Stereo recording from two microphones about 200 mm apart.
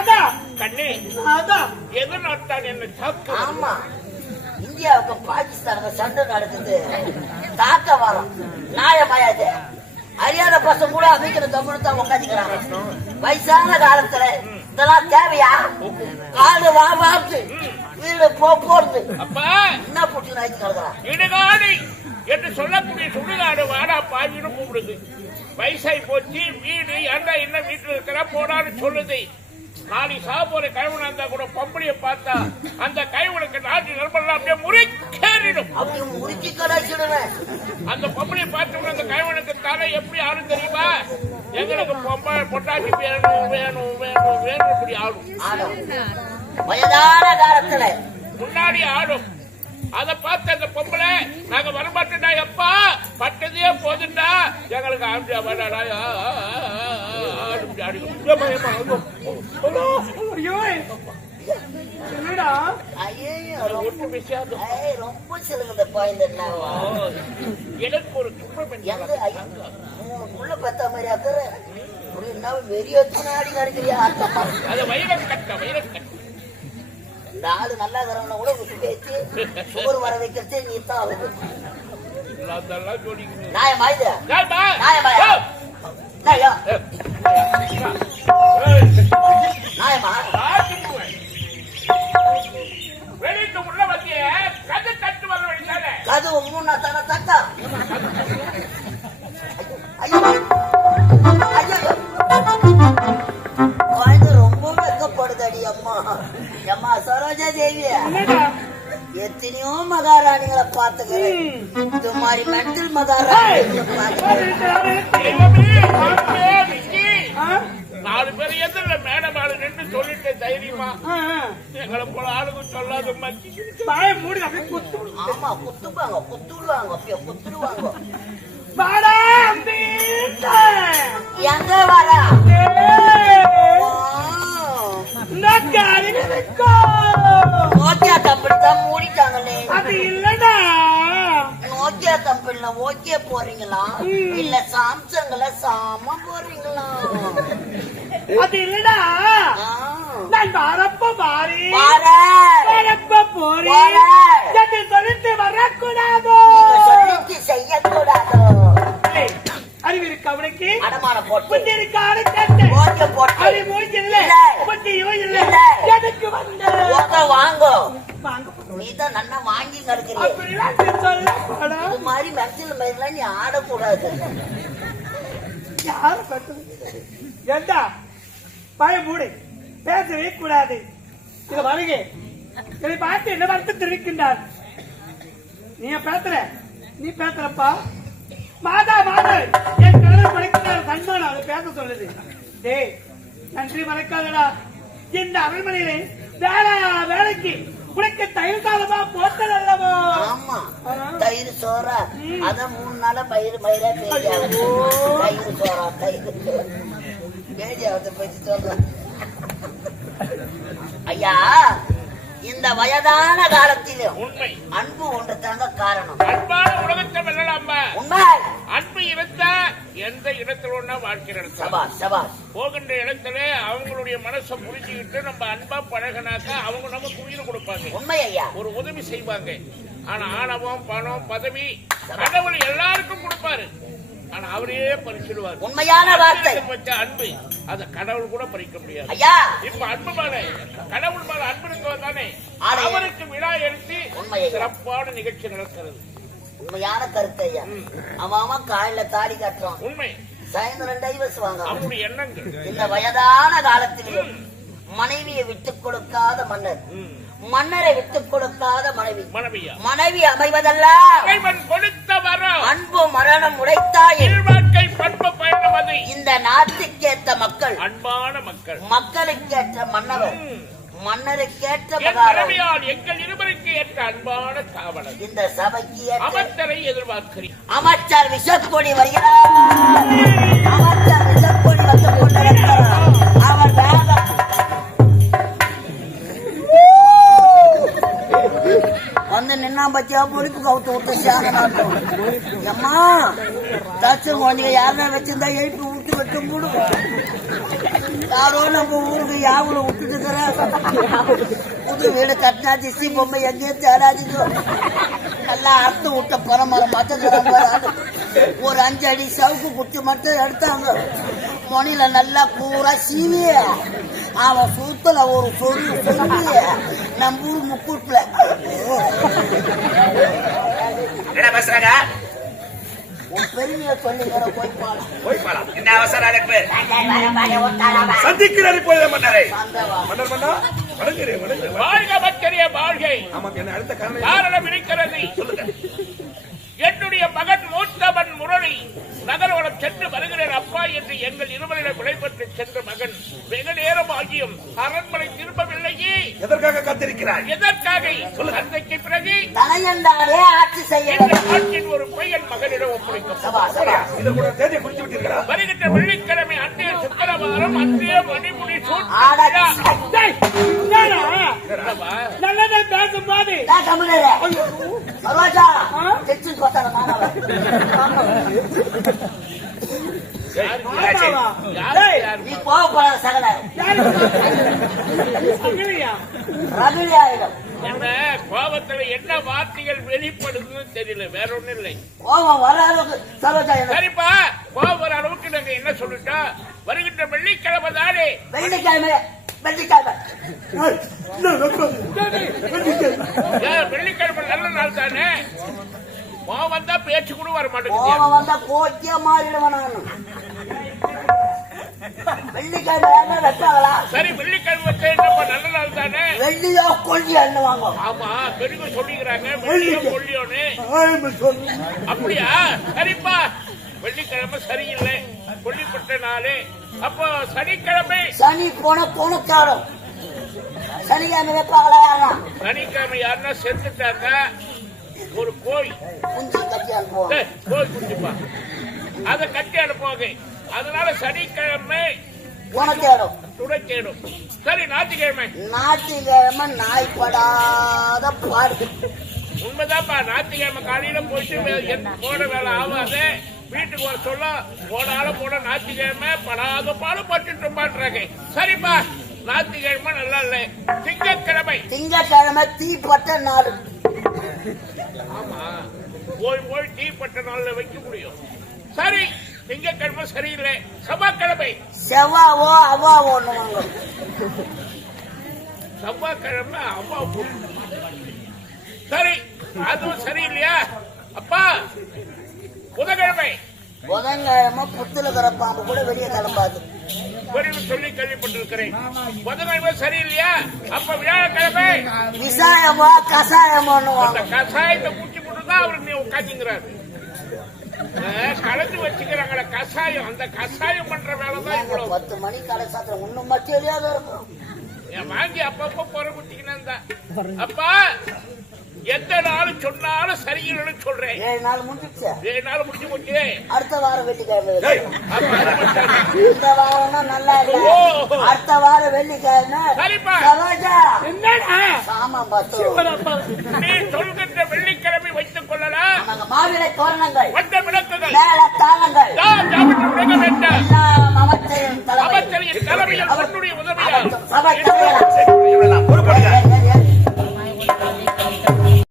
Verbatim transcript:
கண்ணே எதிர்நாட்டான் என்ன சாப்பிட்டு. ஆமா, இந்தியாவுக்கு பாகிஸ்தானுக்கு சண்டை நடக்குது. தாக்க வரும் நியாயமாயாது. அறியாத பசங்க கூட அமைக்கிற தமிழ்தான் உட்காந்துக்கிறாங்க. வயசான காலத்துல இதெல்லாம் தேவையா? காடு வாபாத்து வீடு போறது என்ன போட்டு நாய்ச்சி கிடக்குறான். இடுகாடு என்று சொல்லக்கூடிய சுடுகாடு வாடா பாவின்னு கூப்பிடுது. வயசாய் போச்சு, வீடு ஏண்டா என்ன வீட்டுல இருக்கிற போடான்னு சொல்லுது. நாளை சாப்பிட கைவன இருந்தா கூட பொம்பளைய பார்த்தா அந்த கைவனுக்கு நாட்டு நண்பர்கள் அப்படியே முறிக்கேறிடும். அப்படியே முறிக்கி கடாச்சிடுவேன். அந்த பொம்பளைய பார்த்தோம்னா அந்த கைவனுக்கு தலை எப்படி ஆடும் தெரியுமா? எங்களுக்கு பொம்பளை பொட்டாட்டி வேணும் வேணும் வேணும் வேணும் இப்படி ஆடும். வயதான காலத்துல முன்னாடி ஆடும். அதை பார்த்து அந்த பொம்பளை நாங்க வரமாட்டா எப்பா பட்டதே போதுண்டா எங்களுக்கு ஆம்பியா வேண்டாடா ரொம்ப சிலுங்க எனக்கு ஒரு உள்ள பத்தா மாதிரி அக்கற வெறிய நாடி கிடைக்கிறியா? அது வைரம் கட்ட வைரம் கட்ட. இந்த ஆளு நல்லா இருக்கிறவன கூட பேச்சு சுகர் வர வைக்கிறதே நீ தான் ஆகுது. நாயமா இது நாயமா நாயமா வெளியிட்டு உள்ள வந்து கது தட்டு வர வேண்டியதானே. கதவு மூணா தானே தட்டா? ரொம்ப வெக்கப்படுதடி அம்மா. அம்மா சரோஜா தேவி, எத்தனையோ மகாராணிகளை பாத்துக்கிறேன். இது மாதிரி மெண்டல் மகாராணி நாலு பேர் எதிர மேடமாடு நின்று சொல்லிட்டு தைரியமா எங்களை போல ஆளுக்கு சொல்லாத மூடி அப்படியே குத்து. ஆமா, குத்துப்பாங்க, குத்துடுவாங்க, அப்படியே குத்துடுவாங்க. எங்க வர நோக்கியா தம்பிதான் மூடிட்டாங்களே. அது இல்லடா, நோக்கியா தம்பில ஓகே போறீங்களா இல்ல சாம்சங்ல சாம போறீங்களா? அது இல்லடா, நான் வரப்ப பாரு வரப்ப போறேன் சொல்லிட்டு வரக்கூடாதோ சொல்லிட்டு செய்யக்கூடாதோ. அறிவிருக்கு அவனுக்கு அடமான போட்டு இருக்காரு ஓகே போட்டு அறி மூஞ்சி இல்ல பத்தி இவ இல்ல எதுக்கு வந்த ஓகே வாங்க வாங்க நீதான் நன்னா வாங்கி நடக்கறீங்க. அப்படிலாம் சொல்லடா, இது மாதிரி மெர்சில் மேலாம் நீ ஆட கூடாது. யார பட்டு ஏண்டா பாய மூடு பேசவே கூடாது. இத வருங்க இதை பார்த்து என்ன வந்து தெரிவிக்கின்றார். நீ பேசுற நீ பேசுறப்பா மாதா மாதா என் கணவர் படைக்கிற சன்மானம் அதை பேச சொல்லுது. டே நன்றி மறக்காதடா. இந்த அரண்மனையிலே வேலை வேலைக்கு உனக்கு தயிர் சாதமா போட்டது அல்லவோ? ஆமா, தயிர் சோறா அத மூணு நாளா பயிர் பயிரா பேஜாவது. தயிர் சோறா தயிர் பேஜாவது பற்றி சொல்ற. ஐயா, இந்த வயதான காலத்திலும் உண்மை அன்பு ஒன்று தாங்க காரணம். அன்பான உலகத்தை வெல்லலாமா? உண்மை. அன்பு இருந்தா எந்த இடத்துல ஒன்னா வாழ்க்கை நடத்த போகின்ற இடத்துல அவங்களுடைய மனசை புரிஞ்சுக்கிட்டு நம்ம அன்பா பழகினாக்கா அவங்க நமக்கு உயிர் கொடுப்பாங்க. உண்மை ஐயா, ஒரு உதவி செய்வாங்க. ஆனா ஆணவம் பணம் பதவி கடவுள் எல்லாருக்கும் கொடுப்பாரு, ஆனா அவரையே பறிச்சிடுவார். உண்மையான வார்த்தை. அன்பு அத கடவுள் கூட பறிக்க முடியாது. ஐயா, இப்ப அன்பு மேல கடவுள் மேல அன்பு இருக்கவதானே அவருக்கு விழா எடுத்து சிறப்பான நிகழ்ச்சி நடக்கிறது. உண்மையான கருத்து ஐயா. அவன் காலையில தாடி காட்டுறான். உண்மை. சாயந்தரம் டைவர்ஸ் வாங்க. அப்படி எண்ணங்கள். இந்த வயதான காலத்திலும் மனைவியை விட்டுக் கொடுக்காத மன்னர், மன்னரை விட்டுக் கொடுக்காத மனைவி, மனைவி அமைவதல்ல கொடுத்த வரம். அன்பு மரணம் உடைத்தாய் வாழ்க்கை பண்பு பயணம் அது. இந்த நாட்டுக்கேற்ற மக்கள் அன்பான மக்கள், மக்களுக்கேற்ற மன்னவர். மன்னருக்கேற்ற மகாராஜ் எங்கள் இருவருக்கு ஏற்ற அன்பான காவலர் இந்த சபைக்கு அமைச்சரை எதிர்பார்க்கிறேன். அமைச்சர் விஷக்கொடி வருகிறார். அமைச்சர் விஷக்கொடி வந்து கொண்டிருக்கிறார். அவர் வேகம் வந்து நின்னா பத்தியா பொறுப்பு கவுத்து விட்டு சேக நாட்டம் எம்மா தச்சு குழந்தைங்க யாருன்னா வச்சிருந்தா எழுப்பி விட்டு விட்டு மூடும். யாரோ நம்ம ஊருக்கு யாவல விட்டுட்டு புது வீடு கட்டினாச்சு சி பொம்மை எங்கேயும் தேடாச்சு நல்லா அறுத்து விட்ட பரமரம் மட்டும் ஒரு அஞ்சு அடி சவுக்கு குச்சி மட்டும் எடுத்தாங்க. மொனில நல்லா பூரா சீவிய அவன் சூத்துல ஒரு சொல்லு சொல்லிய நம்ம ஊர் முக்கூட்டுல பேசுறாங்க. உன் பெருமையை சொல்லி என்ன அவசரம் சந்திக்கிறாரு போய் மன்னரை மன்னர் மன்னா வாழ்க பக்கரிய வாழ்கை. அடுத்த காரணம் இருக்கிறது சொல்லுங்க. என்னுடைய மகன் மூத்தவன் முரளி நகர்வனம் சென்று வருகிறேன் அப்பா என்று எங்கள் இருவரிடம் விடைபெற்று சென்ற மகன் வெகு நேரம் ஆகியும் அரண்மனை திரும்பவில்லையே. எதற்காக காத்திருக்கிறார்? எதற்காக சொல்லுங்க. பிறகு ஆட்சியின் ஒரு பையன் மகனிடம் ஒப்படைக்கும். வருகின்ற வெள்ளிக்கிழமை அன்றைய சுக்கரவாரம் அன்றைய மணிமுடி நல்லதே பேசும்போது நீ போகப்படாத சகல என்ன கோபத்துல என்ன வார்த்தைகள் வெளிப்படுதுன்னு தெரியல. வேற ஒண்ணும் இல்லை. கோபம் வர அளவுக்கு சரிப்பா கோபம் வர அளவுக்கு நாங்க என்ன சொல்லிட்டோம். வருகின்ற வெள்ளிக்கிழமை தானே வெள்ளிக்கிழமை வெள்ளிக்கிழமை வெள்ளிக்கிழமை நல்ல நாள் தானே. கோபம் வந்தா பேச்சு கூட வர மாட்டேங்குது. கோபம் வந்தா கோச்சியா மாறிடுவேன் நான். வெள்ளிக்கிழமை வெட்டாங்களா? சரி வெள்ளிக்கிழமை வச்சா என்னப்பா நல்ல நாள் தானே. வெள்ளியோ கொல்லியா என்ன வாங்க? ஆமா பெருமை சொல்லிக்கிறாங்க வெள்ளியோ கொல்லியோன்னு. அப்படியா? சரிப்பா வெள்ளிக்கிழமை சரியில்லை கொல்லிப்பட்ட நாளே. அப்போ சனிக்கிழமை சனி போன போனக்காரம் சனிக்கிழமை வைப்பாங்களா? யாரா சனிக்கிழமை யாருன்னா செத்துட்டாங்க ஒரு கோழி குஞ்சு கட்டி அனுப்புவாங்க. கோழி குஞ்சுப்பா அதை கட்டி அனுப்புவாங்க. அதனால சனிக்கிழமை உனக்கேடும் துடைக்கேடும். சரி ஞாயிற்றுக்கிழமை ஞாயிற்றுக்கிழமை நாய்ப்படாத பாடு. உண்மைதான்ப்பா ஞாயிற்றுக்கிழமை காலையில போயிட்டு போன வேலை ஆகாது வீட்டுக்கு வர சொல்ல போனால போன ஞாயிற்றுக்கிழமை படாத பாடு பட்டுட்டு மாட்டுறாங்க. சரிப்பா ஞாயிற்றுக்கிழமை நல்லா இல்லை. திங்கட்கிழமை திங்கட்கிழமை தீப்பட்ட நாள். ஆமா போய் போய் தீப்பட்ட நாள்ல வைக்க முடியும். சரி திங்கட்கிழமை சரியில்லை. செவ்வாய்க்கிழமை செவ்வாவோ அவ்வாவோ ஒண்ணுவாங்க. செவ்வாய்க்கிழமை அவ்வா. சரி அதுவும் சரியில்லையா அப்பா? புதன்கிழமை புதன்கிழமை புத்துல கரப்பாம்பு கூட வெளியே கிளம்பாது சொல்லி கேள்விப்பட்டிருக்கிறேன். புதன்கிழமை சரியில்லையா? அப்ப வியாழக்கிழமை விசாயமோ கசாயமோ கசாயத்தை குடிச்சு போட்டுதான் அவரு நீ உட்காந்துங்கிறாரு. கலந்து வச்சுக்கிறாங்களே கசாயம். அந்த கசாயம் பண்ற வேலைதான் இவ்வளவு. பத்து மணி கடை சாத்திர ஒண்ணும் தெரியாத இருக்கும். வாங்கி அப்பப்ப பொற குட்டிக்கினா அப்பா எந்த நாள் சொன்னாலும் சரியில்லைன்னு சொல்றேன். ஏழு நாள் முடிஞ்சிச்சு. ஏழு நாள் முடிஞ்சு போச்சு. அடுத்த வாரம் வெள்ளிக்கிழமை இந்த வாரம்னா நல்லா இருக்கு. அடுத்த வாரம் வெள்ளிக்கிழமை சரிப்பா. ஆமா நீ சொல்கின்ற வெள்ளிக்கிழமை வைத்துக் கொள்ளலாம். மாவிளை தோரணங்கள் வந்த விளக்குகள் மேல தாளங்கள் அமைச்சரின் தலைமையில் அவர்களுடைய உதவியால்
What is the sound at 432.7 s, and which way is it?
A woman's voice, 15° left (ahead or behind).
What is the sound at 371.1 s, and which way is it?
A man's voice, 15° left (ahead or behind).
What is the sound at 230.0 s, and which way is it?
A man's voice, centre (ahead or behind).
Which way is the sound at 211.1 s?
5° right (ahead or behind).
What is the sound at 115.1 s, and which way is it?
Music, centre (ahead or behind).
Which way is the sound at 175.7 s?
15° right (ahead or behind).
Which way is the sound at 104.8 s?
15° right (ahead or behind).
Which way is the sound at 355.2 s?
Centre (ahead or behind).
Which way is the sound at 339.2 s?
Centre (ahead or behind).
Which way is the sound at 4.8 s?
5° right (ahead or behind).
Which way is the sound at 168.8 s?
10° right (ahead or behind).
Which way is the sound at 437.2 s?
15° left (ahead or behind).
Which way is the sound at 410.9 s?
15° left (ahead or behind).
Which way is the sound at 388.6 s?
15° left (ahead or behind).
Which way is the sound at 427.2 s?
5° left (ahead or behind).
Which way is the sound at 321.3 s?
5° right (ahead or behind).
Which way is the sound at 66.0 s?
5° right (ahead or behind).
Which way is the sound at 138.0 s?
10° right (ahead or behind).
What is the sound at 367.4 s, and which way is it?
Speech, 60° left (ahead or behind).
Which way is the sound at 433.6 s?
Centre (ahead or behind).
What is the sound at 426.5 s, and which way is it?
A woman's voice, 15° left (ahead or behind).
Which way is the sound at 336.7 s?
Centre (ahead or behind).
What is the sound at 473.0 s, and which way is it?
A man's voice, centre (ahead or behind).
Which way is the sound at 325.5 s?
5° right (ahead or behind).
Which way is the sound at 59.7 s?
Centre (ahead or behind).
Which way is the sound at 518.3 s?
15° left (ahead or behind).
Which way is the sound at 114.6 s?
5° left (ahead or behind).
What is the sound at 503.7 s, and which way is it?
Speech, 15° left (ahead or behind).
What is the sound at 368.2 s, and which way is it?
Speech, 50° left (ahead or behind).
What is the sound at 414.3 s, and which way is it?
A man's voice, centre (ahead or behind).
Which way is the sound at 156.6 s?
10° right (ahead or behind).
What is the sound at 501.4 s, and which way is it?
Speech, 10° left (ahead or behind).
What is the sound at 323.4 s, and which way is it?
A woman's voice, 60° right (ahead or behind).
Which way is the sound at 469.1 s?
Centre (ahead or behind).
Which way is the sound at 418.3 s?
15° left (ahead or behind).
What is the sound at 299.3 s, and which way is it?
Speech, 15° left (ahead or behind).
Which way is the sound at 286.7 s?
10° left (ahead or behind).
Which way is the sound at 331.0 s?
5° right (ahead or behind).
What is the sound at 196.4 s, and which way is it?
A man's voice, 10° left (ahead or behind).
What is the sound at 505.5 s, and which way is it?
Speech, 55° left (ahead or behind).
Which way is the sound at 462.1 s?
15° left (ahead or behind).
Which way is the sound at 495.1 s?
Centre (ahead or behind).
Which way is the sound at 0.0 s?
5° left (ahead or behind).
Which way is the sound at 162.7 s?
10° right (ahead or behind).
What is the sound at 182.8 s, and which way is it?
A woman's voice, 5° left (ahead or behind).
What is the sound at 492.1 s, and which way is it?
Speech, 15° left (ahead or behind).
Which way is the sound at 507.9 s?
Centre (ahead or behind).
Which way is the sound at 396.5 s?
Centre (ahead or behind).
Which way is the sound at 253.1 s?
10° right (ahead or behind).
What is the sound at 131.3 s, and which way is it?
Speech, 5° right (ahead or behind).